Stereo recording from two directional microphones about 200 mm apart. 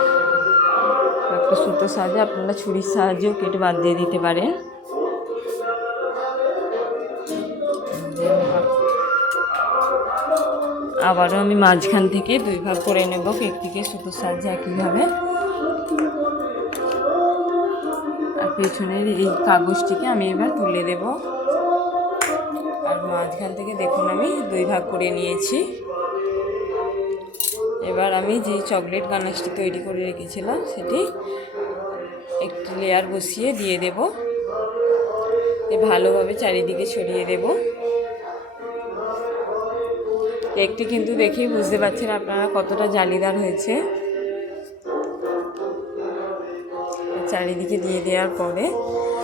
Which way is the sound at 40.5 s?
15° left (ahead or behind).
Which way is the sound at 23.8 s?
15° left (ahead or behind).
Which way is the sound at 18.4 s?
15° left (ahead or behind).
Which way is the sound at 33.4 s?
30° left (ahead or behind).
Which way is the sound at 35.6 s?
30° left (ahead or behind).